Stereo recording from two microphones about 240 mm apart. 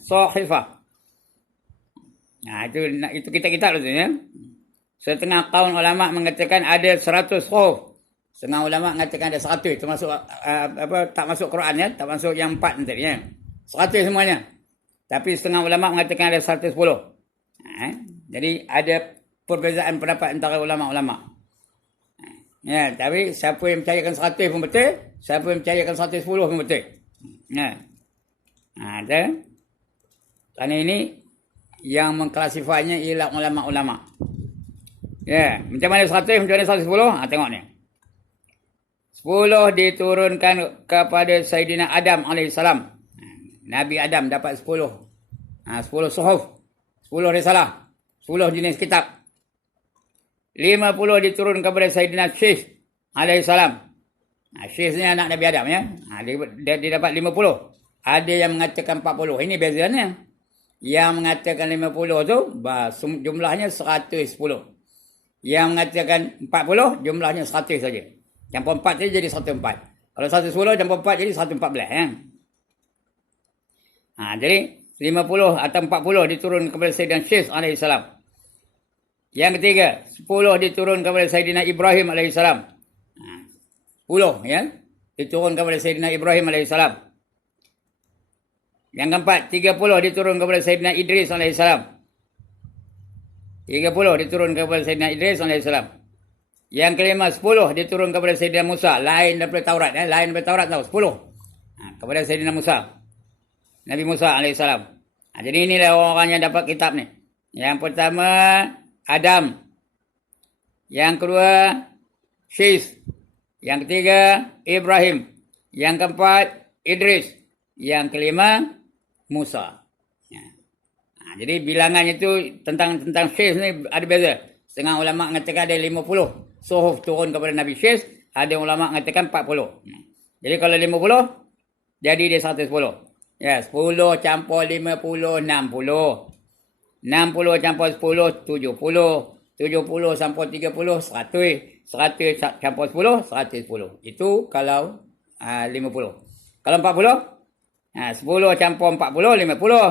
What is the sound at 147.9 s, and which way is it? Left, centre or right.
Speech, centre.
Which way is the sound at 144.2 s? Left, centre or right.
Centre.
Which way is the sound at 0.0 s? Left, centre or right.
Centre.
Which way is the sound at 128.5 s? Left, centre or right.
Centre.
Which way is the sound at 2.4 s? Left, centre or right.
Centre.